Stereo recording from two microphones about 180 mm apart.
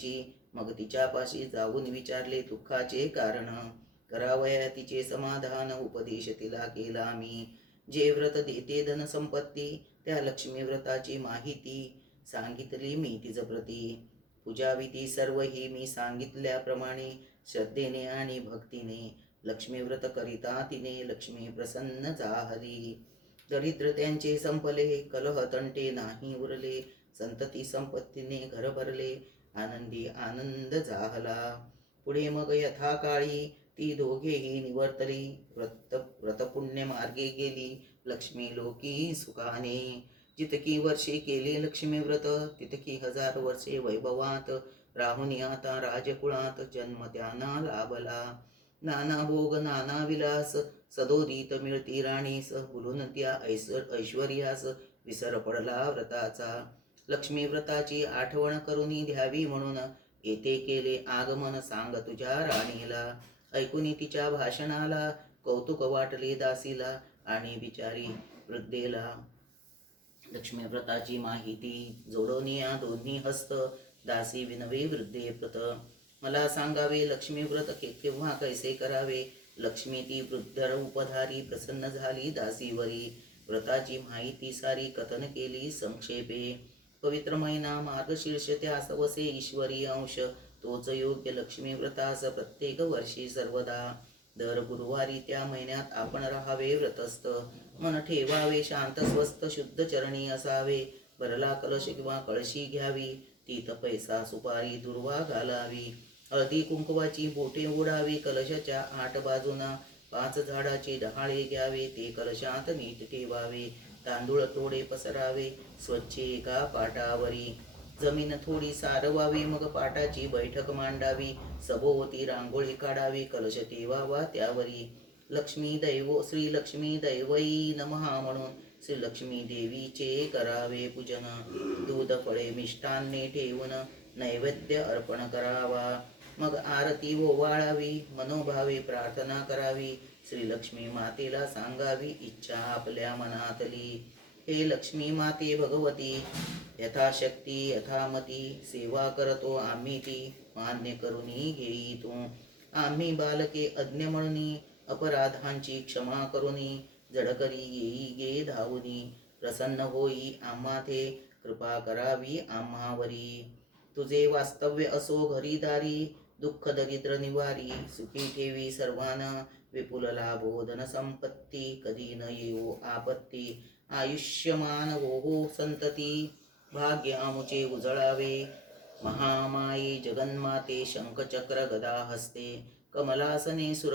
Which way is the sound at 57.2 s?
50° right (ahead or behind).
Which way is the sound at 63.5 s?
50° right (ahead or behind).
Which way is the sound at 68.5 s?
55° right (ahead or behind).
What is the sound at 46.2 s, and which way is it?
Speech, 50° right (ahead or behind).